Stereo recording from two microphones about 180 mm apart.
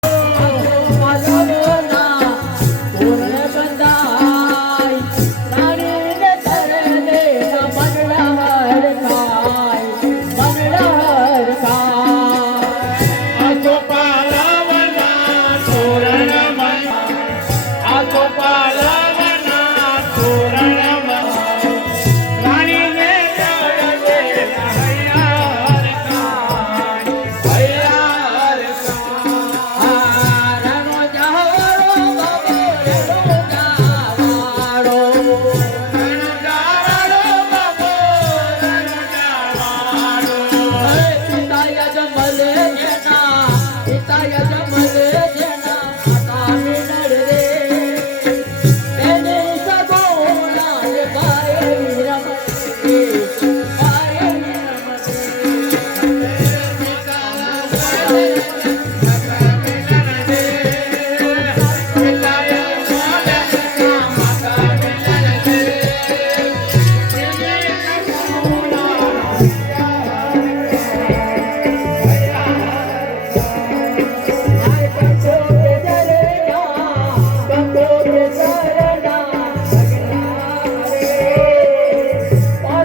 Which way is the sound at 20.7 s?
35° left (ahead or behind).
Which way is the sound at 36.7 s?
90° right.